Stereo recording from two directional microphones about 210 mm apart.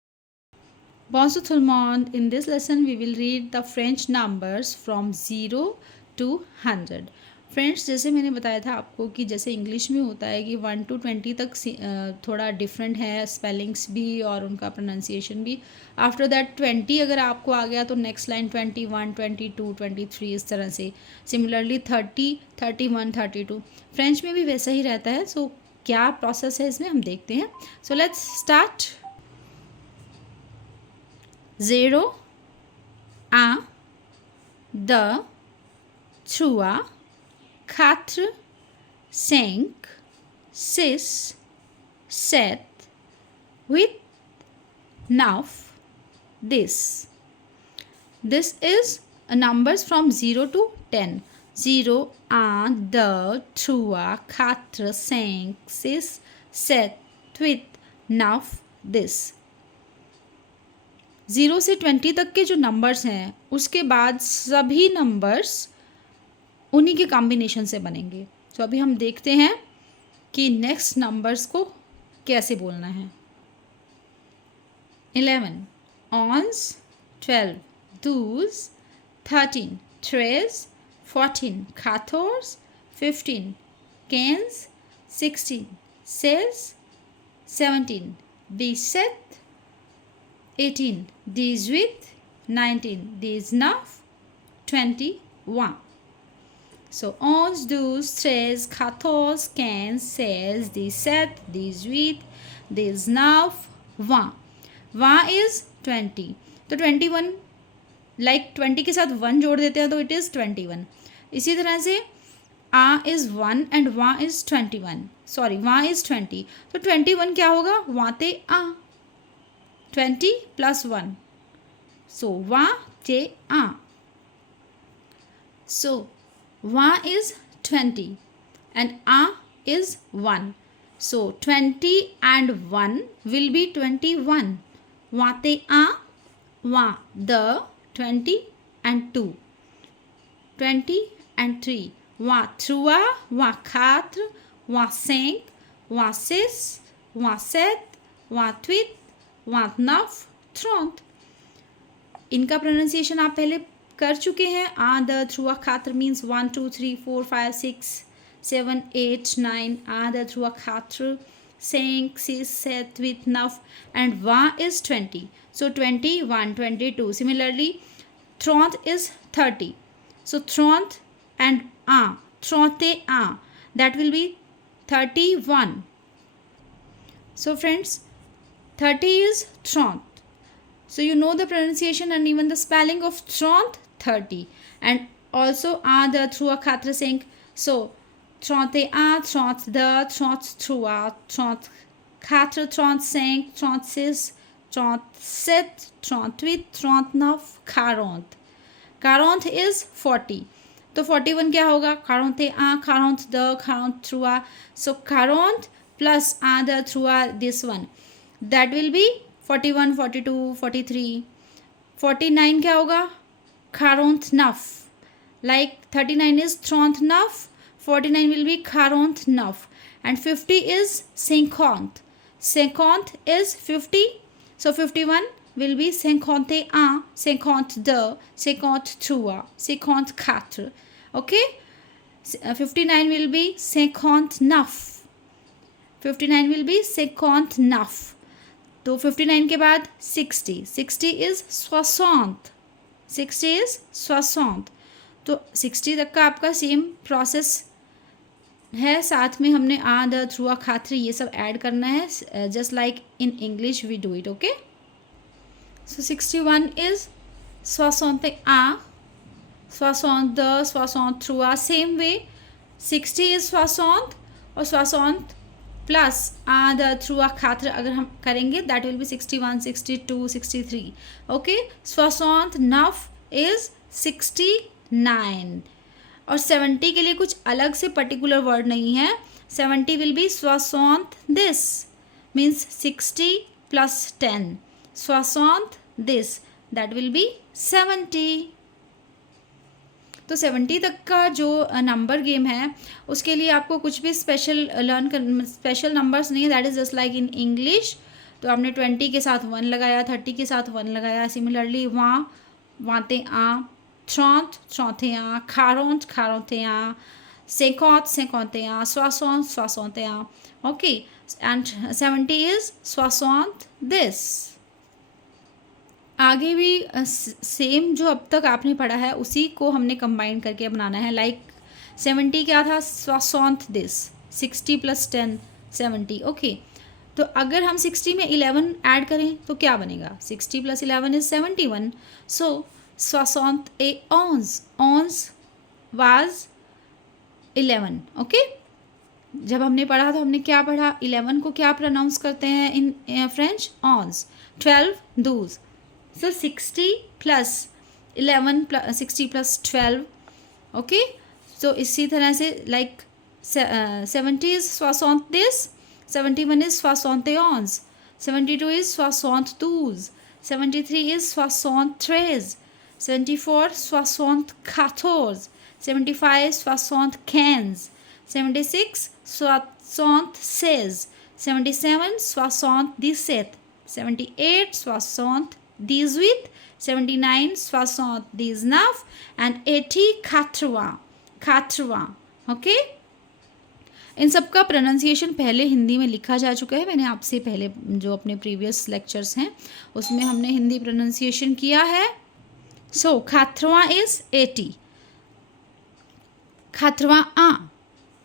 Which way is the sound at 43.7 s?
55° left (ahead or behind).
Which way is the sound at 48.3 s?
50° left (ahead or behind).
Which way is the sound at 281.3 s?
55° left (ahead or behind).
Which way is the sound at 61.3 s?
50° left (ahead or behind).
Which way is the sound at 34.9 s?
55° left (ahead or behind).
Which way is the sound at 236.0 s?
45° left (ahead or behind).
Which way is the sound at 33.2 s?
55° left (ahead or behind).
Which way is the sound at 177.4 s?
45° left (ahead or behind).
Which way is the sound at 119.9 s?
50° left (ahead or behind).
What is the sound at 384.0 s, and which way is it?
A woman's voice, 50° left (ahead or behind).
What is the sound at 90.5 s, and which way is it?
A woman's voice, 50° left (ahead or behind).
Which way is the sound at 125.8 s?
50° left (ahead or behind).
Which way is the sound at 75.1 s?
50° left (ahead or behind).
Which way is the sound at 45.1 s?
50° left (ahead or behind).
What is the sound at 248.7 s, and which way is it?
Speech, 50° left (ahead or behind).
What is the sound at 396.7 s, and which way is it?
A woman's voice, 50° left (ahead or behind).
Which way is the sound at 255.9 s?
50° left (ahead or behind).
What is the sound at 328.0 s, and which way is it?
Speech, 55° left (ahead or behind).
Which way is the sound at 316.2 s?
50° left (ahead or behind).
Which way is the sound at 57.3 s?
50° left (ahead or behind).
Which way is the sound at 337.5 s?
55° left (ahead or behind).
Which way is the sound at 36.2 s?
55° left (ahead or behind).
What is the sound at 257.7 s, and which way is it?
A woman's voice, 50° left (ahead or behind).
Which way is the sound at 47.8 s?
50° left (ahead or behind).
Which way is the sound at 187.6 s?
45° left (ahead or behind).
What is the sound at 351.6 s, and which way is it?
A woman's voice, 50° left (ahead or behind).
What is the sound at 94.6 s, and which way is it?
Speech, 50° left (ahead or behind).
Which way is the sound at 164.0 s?
50° left (ahead or behind).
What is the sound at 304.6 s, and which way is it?
A woman's voice, 55° left (ahead or behind).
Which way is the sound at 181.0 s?
45° left (ahead or behind).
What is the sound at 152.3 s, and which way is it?
A woman's voice, 50° left (ahead or behind).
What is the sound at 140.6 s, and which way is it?
A woman's voice, 50° left (ahead or behind).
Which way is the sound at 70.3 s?
50° left (ahead or behind).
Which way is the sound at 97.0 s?
50° left (ahead or behind).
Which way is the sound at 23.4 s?
50° left (ahead or behind).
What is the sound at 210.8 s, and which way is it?
A woman's voice, 50° left (ahead or behind).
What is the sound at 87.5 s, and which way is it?
A woman's voice, 50° left (ahead or behind).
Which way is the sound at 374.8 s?
55° left (ahead or behind).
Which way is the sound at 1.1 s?
50° left (ahead or behind).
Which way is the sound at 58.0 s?
55° left (ahead or behind).